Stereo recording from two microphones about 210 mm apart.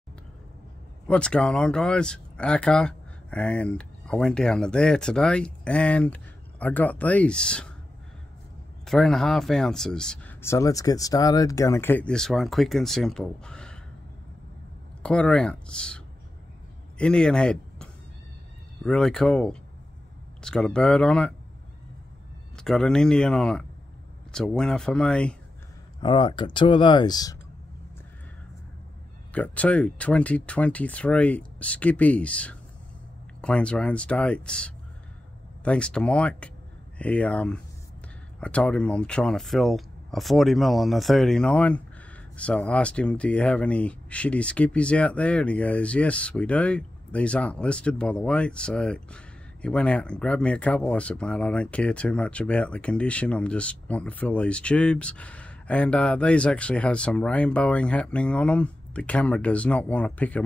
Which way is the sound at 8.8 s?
Centre (ahead or behind).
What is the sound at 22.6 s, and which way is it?
Speech, 5° left (ahead or behind).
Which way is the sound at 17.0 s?
5° left (ahead or behind).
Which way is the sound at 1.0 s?
5° left (ahead or behind).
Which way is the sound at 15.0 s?
5° left (ahead or behind).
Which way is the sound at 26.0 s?
20° left (ahead or behind).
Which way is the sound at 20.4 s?
5° left (ahead or behind).